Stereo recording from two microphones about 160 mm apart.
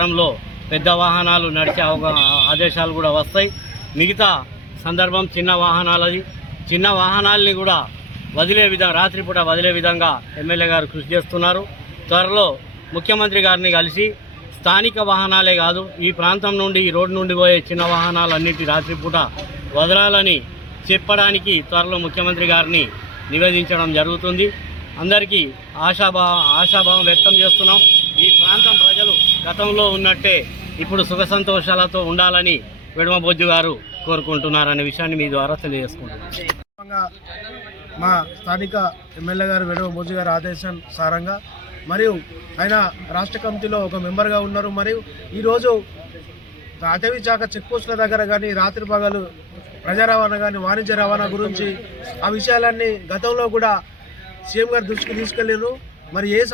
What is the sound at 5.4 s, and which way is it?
Speech, 45° left (ahead or behind).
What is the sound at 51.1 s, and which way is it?
A man's voice, 30° left (ahead or behind).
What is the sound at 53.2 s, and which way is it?
A man's voice, 30° left (ahead or behind).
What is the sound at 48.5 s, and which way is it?
A man's voice, 20° left (ahead or behind).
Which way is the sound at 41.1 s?
35° left (ahead or behind).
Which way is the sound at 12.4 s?
10° left (ahead or behind).